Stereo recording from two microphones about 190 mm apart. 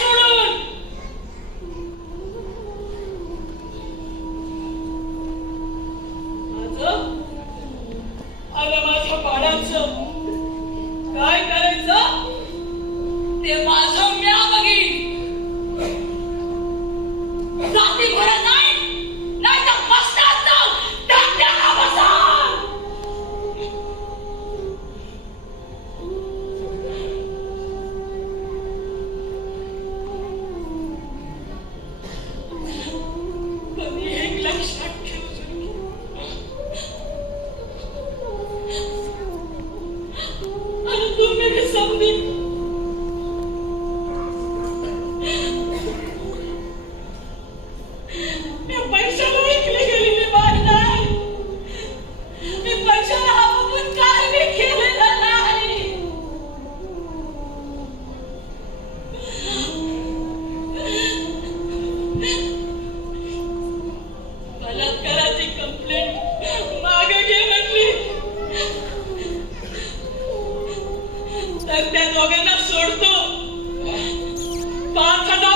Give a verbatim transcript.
त्या दोघांना सोडतो. पाच हजार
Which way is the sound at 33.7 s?
40° left (ahead or behind).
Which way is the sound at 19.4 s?
45° left (ahead or behind).